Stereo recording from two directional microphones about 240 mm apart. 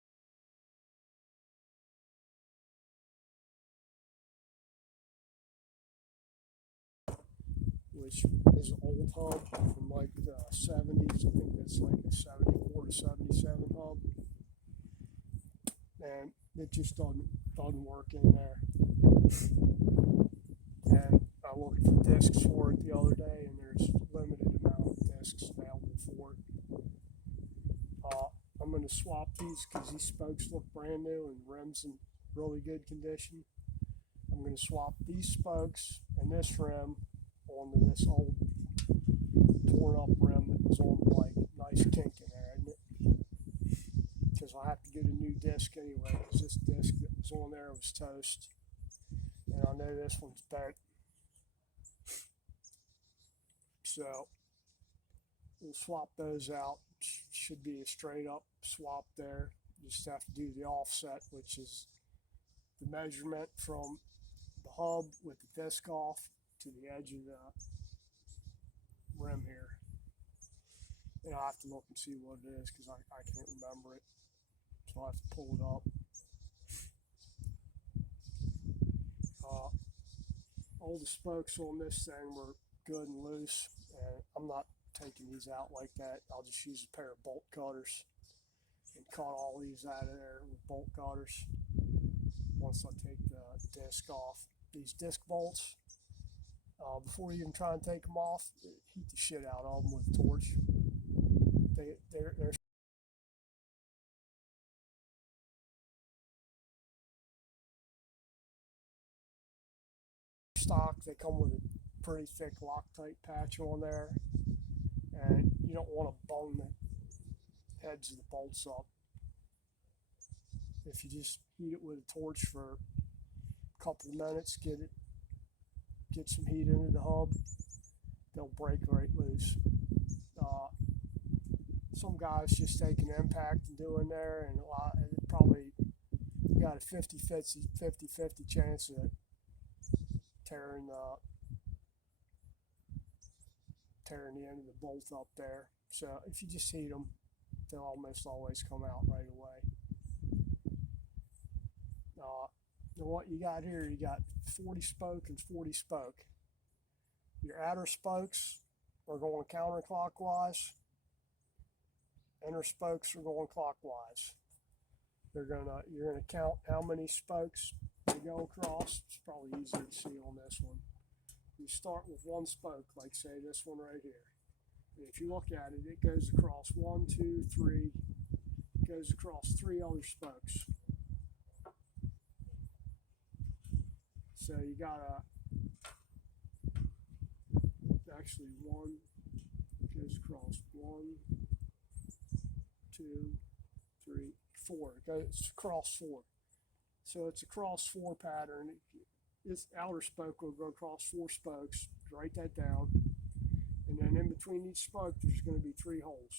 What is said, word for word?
which is an old hub from like the seventies. I think that's like a seventy-four to seventy-seven hub, and it just doesn't doesn't work in there. And I looked for discs for it the other day, and there's limited amount of discs available for it. Uh, I'm going to swap these because these spokes look brand new and rims in really good condition. I'm going to swap these spokes and this rim onto this old torn up rim that was on like nice kink in there, isn't it? Because I'll have to get a new disc anyway, because this disc that was on there was toast. And I know this one's bent. So we'll swap those out. Should be a straight up swap there. Just have to do the offset, which is the measurement from the hub with the disc off to the edge of the rim here. And I'll have to look and see what it is because I, I can't remember it. So I'll have to pull it up. Uh, all the spokes on this thing were good and loose, and I'm not taking these out like that. I'll just use a pair of bolt cutters and cut all these out of there with bolt cutters once I take the disc off. These disc bolts, uh, before you even try and take them off, heat the shit out of them with a torch. They, they're, they're stock. They come with a pretty thick Loctite patch on there, and you don't want to bung the heads of the bolts up. If you just heat it with a torch for a couple of minutes, get it, get some heat into the hub, they'll break right loose. Uh, some guys just take an impact and do in there, and a lot, and probably you got a fifty fifty chance of tearing the tearing the end of the bolt up there. So if you just heat them, they'll almost always come out right away. Uh, what you got here, you got forty spoke and forty spoke. Your outer spokes are going counterclockwise. Inner spokes are going clockwise. They're gonna you're gonna count how many spokes they go across. It's probably easier to see on this one. You start with one spoke, like say this one right here. And if you look at it, it goes across one, two, three, it goes across three other spokes. So you gotta, actually one, goes across one, two, three, four. It goes across four. So it's a cross four pattern. This outer spoke will go across four spokes. Write that down. And then in between each spoke, there's going to be three holes.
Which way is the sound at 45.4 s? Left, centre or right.
Centre.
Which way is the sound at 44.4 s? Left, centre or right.
Centre.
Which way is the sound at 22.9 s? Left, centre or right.
Centre.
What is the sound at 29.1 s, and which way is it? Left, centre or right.
Speech, centre.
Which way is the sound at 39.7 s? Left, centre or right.
Centre.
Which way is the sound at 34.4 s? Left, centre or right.
Centre.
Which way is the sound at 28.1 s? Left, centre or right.
Right.